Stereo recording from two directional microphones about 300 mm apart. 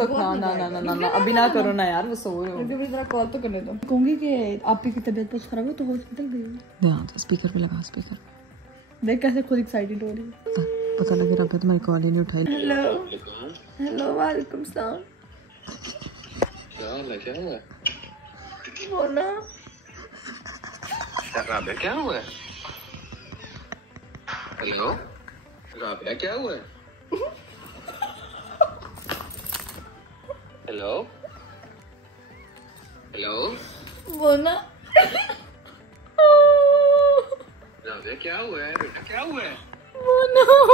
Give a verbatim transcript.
ना ना ना ना ना अभी ना करो ना यार, वो सो रहे हो। मुझे जरा कॉल तो करने दो। कहूंगी कि आपकी तबीयत बहुत खराब है तो हॉस्पिटल गई। हाँ स्पीकर पे लगा, स्पीकर देख कैसे खुद एक्साइटेड हो रही है। पता लग रहा है तुम्हारी कॉल ही नहीं उठाई। हेलो हेलो वालेकुम सलाम। क्या हुआ क्या हुआ? वो ना राबिया क्या हुआ? हेलो राबिया क्या हुआ? हेलो हेलो वो ना राबिया क्या हुआ है बेटा, क्या हुआ है? वो ना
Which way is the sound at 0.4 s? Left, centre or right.
Centre.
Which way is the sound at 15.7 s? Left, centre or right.
Centre.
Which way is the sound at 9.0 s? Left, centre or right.
Centre.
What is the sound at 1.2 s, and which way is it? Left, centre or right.
A woman's voice, centre.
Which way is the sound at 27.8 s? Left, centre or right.
Centre.